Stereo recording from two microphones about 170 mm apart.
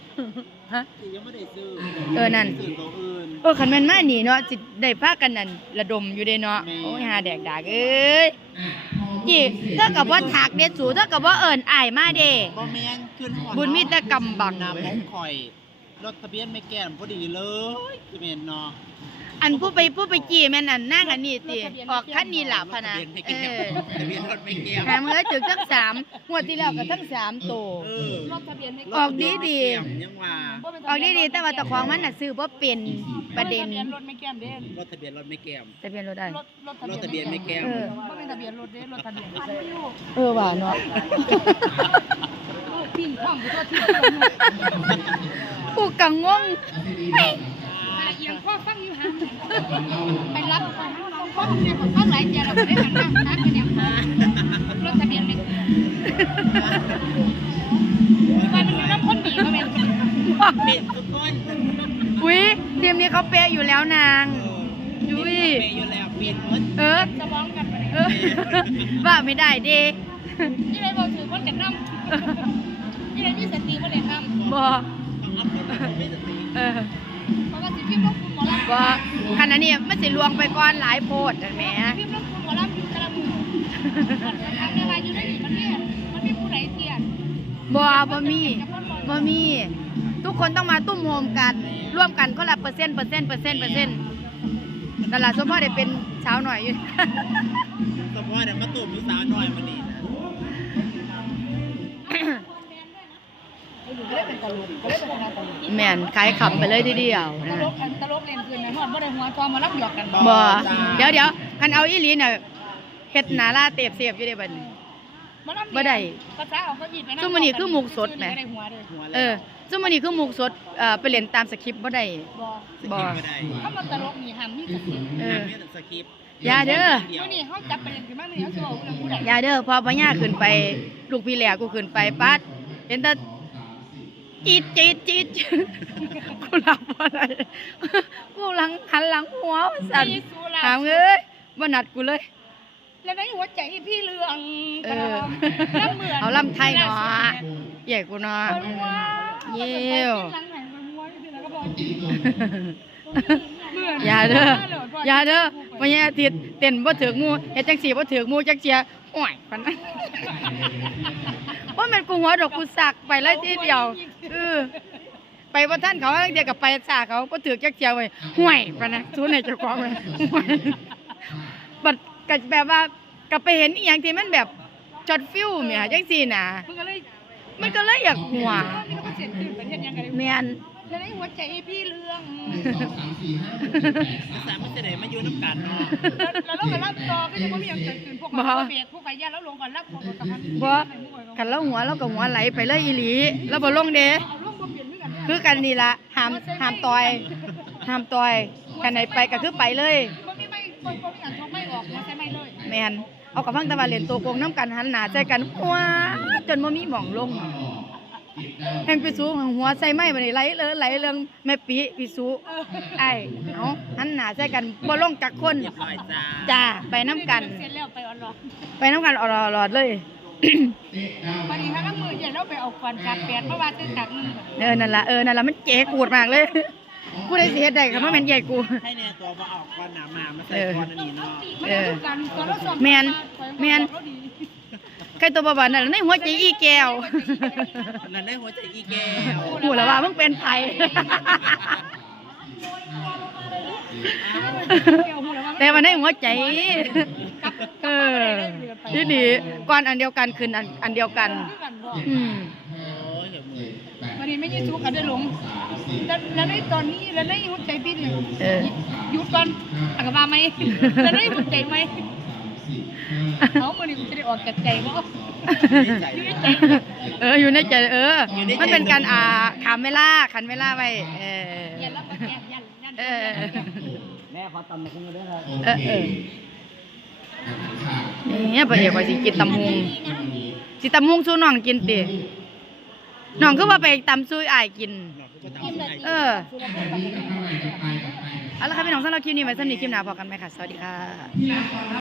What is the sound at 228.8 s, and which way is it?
Speech, 60° left (ahead or behind).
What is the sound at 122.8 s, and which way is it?
A man's voice, 85° left.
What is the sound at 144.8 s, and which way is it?
Speech, centre (ahead or behind).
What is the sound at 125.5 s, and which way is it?
Speech, 90° left.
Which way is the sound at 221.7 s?
10° left (ahead or behind).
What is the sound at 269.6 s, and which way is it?
A woman's voice, 5° left (ahead or behind).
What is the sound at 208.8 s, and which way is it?
A woman's voice, 15° left (ahead or behind).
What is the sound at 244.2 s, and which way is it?
Speech, 80° left.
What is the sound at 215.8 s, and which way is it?
Speech, 90° left.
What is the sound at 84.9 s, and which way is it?
Speech, 15° left (ahead or behind).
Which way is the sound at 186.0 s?
5° left (ahead or behind).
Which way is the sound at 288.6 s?
20° left (ahead or behind).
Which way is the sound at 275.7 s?
Centre (ahead or behind).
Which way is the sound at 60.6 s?
90° left.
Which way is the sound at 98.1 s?
90° left.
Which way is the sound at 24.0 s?
90° left.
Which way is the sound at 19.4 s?
15° right (ahead or behind).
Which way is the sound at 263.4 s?
10° left (ahead or behind).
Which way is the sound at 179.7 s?
10° left (ahead or behind).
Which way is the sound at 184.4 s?
90° left.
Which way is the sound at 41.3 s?
20° left (ahead or behind).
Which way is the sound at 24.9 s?
15° left (ahead or behind).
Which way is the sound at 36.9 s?
90° left.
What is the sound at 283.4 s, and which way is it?
A man's voice, 5° left (ahead or behind).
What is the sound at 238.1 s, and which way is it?
Speech, 90° left.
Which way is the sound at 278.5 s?
Centre (ahead or behind).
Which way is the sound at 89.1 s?
20° left (ahead or behind).